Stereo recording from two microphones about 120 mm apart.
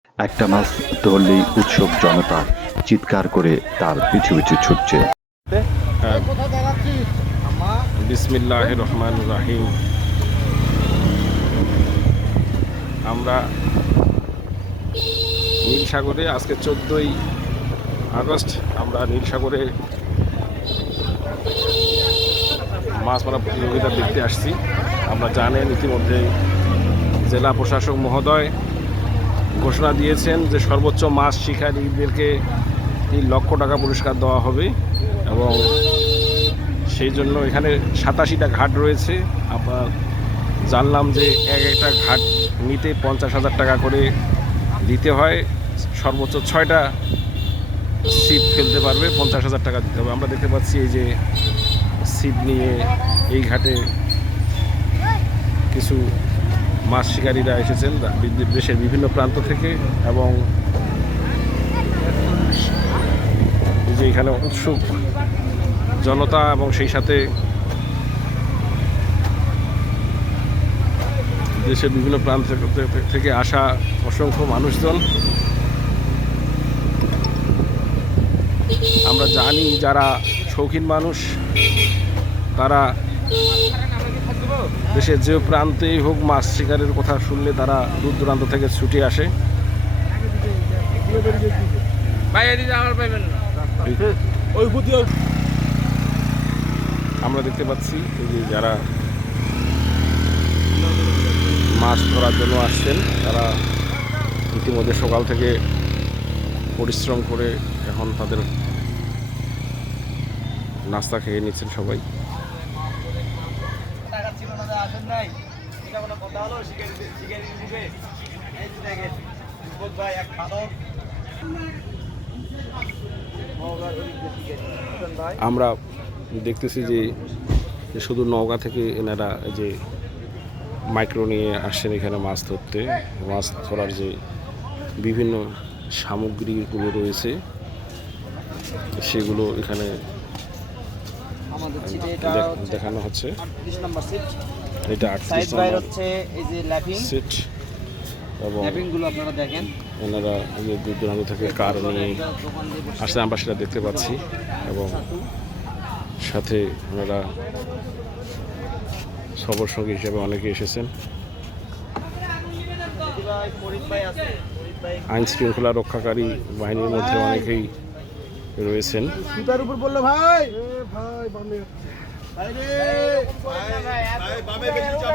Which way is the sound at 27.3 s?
5° left (ahead or behind).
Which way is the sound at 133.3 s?
35° right (ahead or behind).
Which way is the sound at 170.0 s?
40° left (ahead or behind).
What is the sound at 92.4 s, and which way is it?
Speech, centre (ahead or behind).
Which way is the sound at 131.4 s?
5° right (ahead or behind).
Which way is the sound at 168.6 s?
25° right (ahead or behind).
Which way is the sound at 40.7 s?
5° left (ahead or behind).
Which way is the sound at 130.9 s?
10° right (ahead or behind).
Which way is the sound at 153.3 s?
5° right (ahead or behind).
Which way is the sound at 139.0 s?
40° right (ahead or behind).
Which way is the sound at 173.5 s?
5° left (ahead or behind).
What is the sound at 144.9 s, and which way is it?
Speech, 30° right (ahead or behind).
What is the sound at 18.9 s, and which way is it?
Speech, 10° left (ahead or behind).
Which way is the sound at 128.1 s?
40° right (ahead or behind).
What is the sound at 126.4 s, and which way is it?
Speech, 40° right (ahead or behind).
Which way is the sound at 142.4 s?
30° right (ahead or behind).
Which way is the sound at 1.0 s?
Centre (ahead or behind).